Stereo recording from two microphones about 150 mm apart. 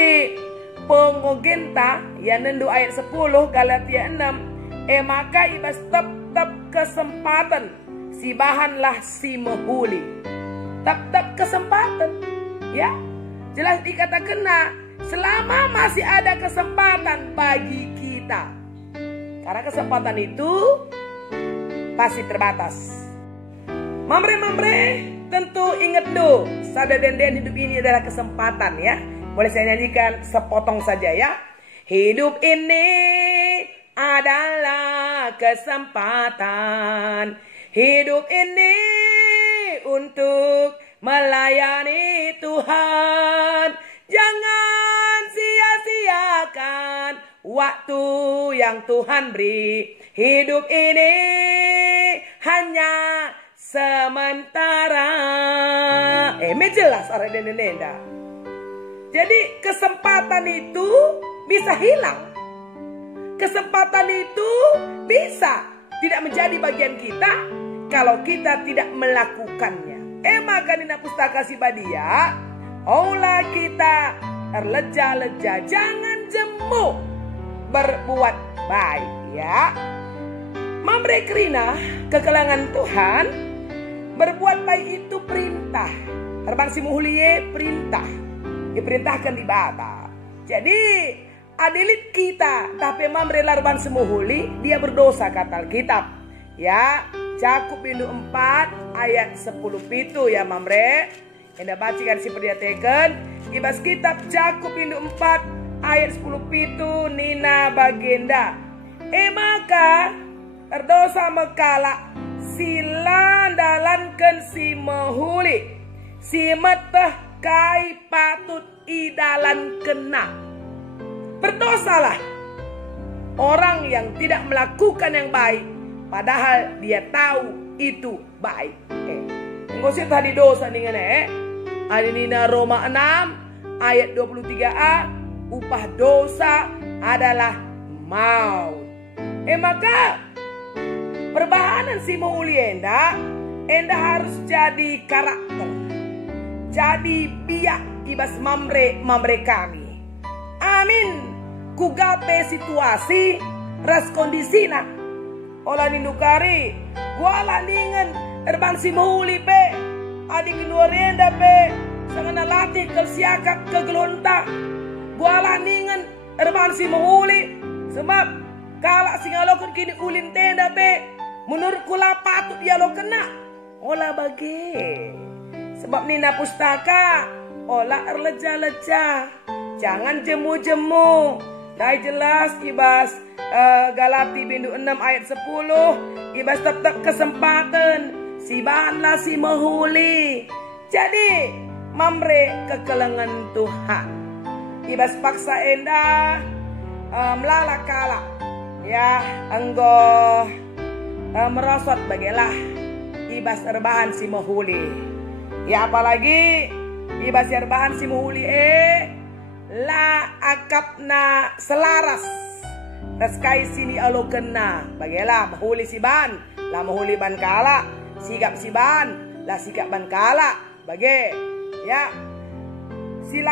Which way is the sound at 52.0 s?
15° right (ahead or behind).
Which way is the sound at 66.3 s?
20° right (ahead or behind).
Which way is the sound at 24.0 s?
15° right (ahead or behind).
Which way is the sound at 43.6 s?
20° right (ahead or behind).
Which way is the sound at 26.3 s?
Centre (ahead or behind).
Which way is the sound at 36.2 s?
20° right (ahead or behind).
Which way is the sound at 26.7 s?
15° right (ahead or behind).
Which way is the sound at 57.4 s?
15° right (ahead or behind).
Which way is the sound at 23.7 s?
Centre (ahead or behind).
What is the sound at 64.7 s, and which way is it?
Speech, centre (ahead or behind).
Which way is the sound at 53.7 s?
20° right (ahead or behind).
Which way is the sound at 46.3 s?
15° right (ahead or behind).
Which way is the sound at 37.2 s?
15° right (ahead or behind).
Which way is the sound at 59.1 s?
20° right (ahead or behind).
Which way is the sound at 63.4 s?
20° right (ahead or behind).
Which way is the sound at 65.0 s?
15° right (ahead or behind).